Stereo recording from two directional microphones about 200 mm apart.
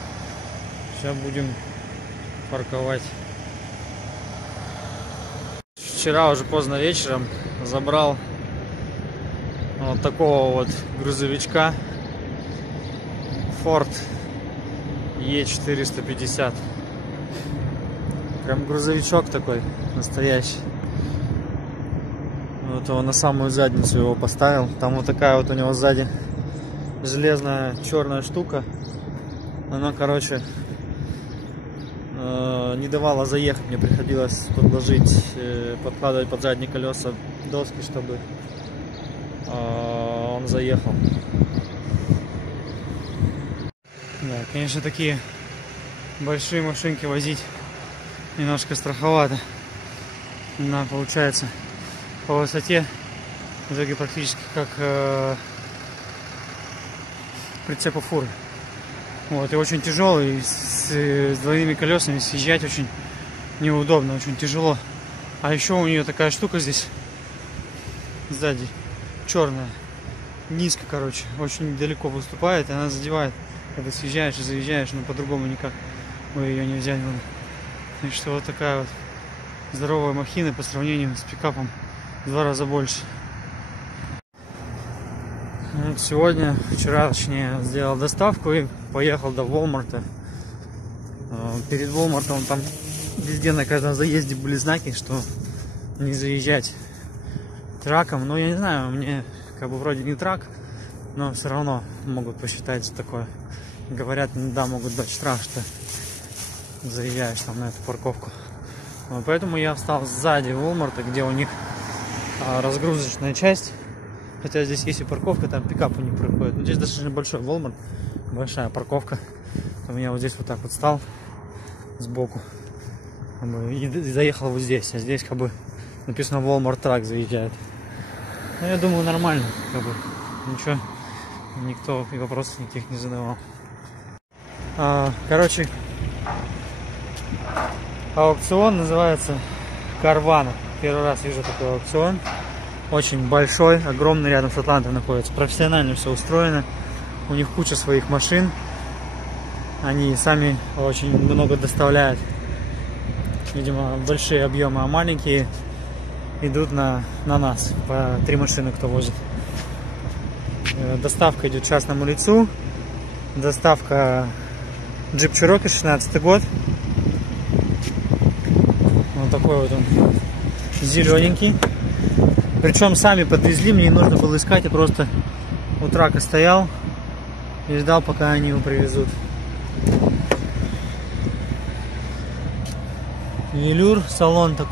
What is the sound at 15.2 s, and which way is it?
Speech, 10° right (ahead or behind).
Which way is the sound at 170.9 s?
20° right (ahead or behind).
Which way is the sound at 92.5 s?
10° left (ahead or behind).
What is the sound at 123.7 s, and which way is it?
Speech, 5° left (ahead or behind).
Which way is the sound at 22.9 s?
20° right (ahead or behind).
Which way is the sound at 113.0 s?
10° right (ahead or behind).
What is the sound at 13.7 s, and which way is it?
Speech, 10° right (ahead or behind).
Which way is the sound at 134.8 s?
20° right (ahead or behind).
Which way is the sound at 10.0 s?
5° right (ahead or behind).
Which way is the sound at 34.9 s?
15° right (ahead or behind).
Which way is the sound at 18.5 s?
15° right (ahead or behind).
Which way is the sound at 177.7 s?
20° right (ahead or behind).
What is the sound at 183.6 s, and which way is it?
Speech, 30° right (ahead or behind).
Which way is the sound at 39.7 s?
5° right (ahead or behind).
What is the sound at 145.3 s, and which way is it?
Speech, 35° right (ahead or behind).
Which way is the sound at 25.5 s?
15° right (ahead or behind).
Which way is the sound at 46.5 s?
5° left (ahead or behind).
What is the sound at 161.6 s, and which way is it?
Speech, 15° right (ahead or behind).